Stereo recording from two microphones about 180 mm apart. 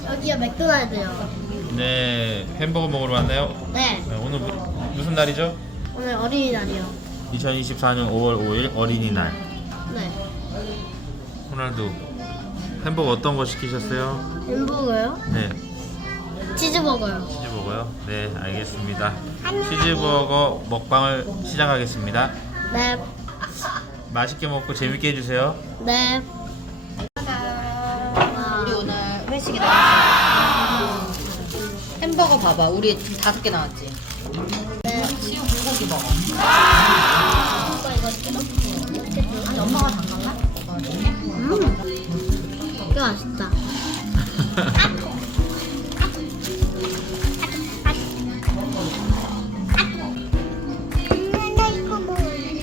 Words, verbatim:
여기가 맥도날드요. 네, 햄버거 먹으러 왔나요? 네. 네. 오늘 무, 무슨 날이죠? 오늘 어린이날이요. 이천이십사년 오월 오일 어린이날. 네. 호날두 햄버거 어떤 거 시키셨어요? 햄버거요? 네. 치즈버거요. 치즈버거요? 네, 알겠습니다. 치즈버거 먹방을 시작하겠습니다. 네. 맛있게 먹고 재밌게 해주세요. 네. 우리 오늘 회식이 나왔어. 햄버거 봐봐. 우리 지금 다섯 개 나왔지? 네. 치우 불고기 먹어. 오빠 이거 뜯어? 아니 엄마가 담갔나? 음. 이거 맛있다.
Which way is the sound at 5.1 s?
Centre (ahead or behind).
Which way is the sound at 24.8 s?
10° left (ahead or behind).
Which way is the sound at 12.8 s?
Centre (ahead or behind).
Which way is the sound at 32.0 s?
55° left (ahead or behind).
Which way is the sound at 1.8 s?
Centre (ahead or behind).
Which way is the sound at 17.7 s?
10° left (ahead or behind).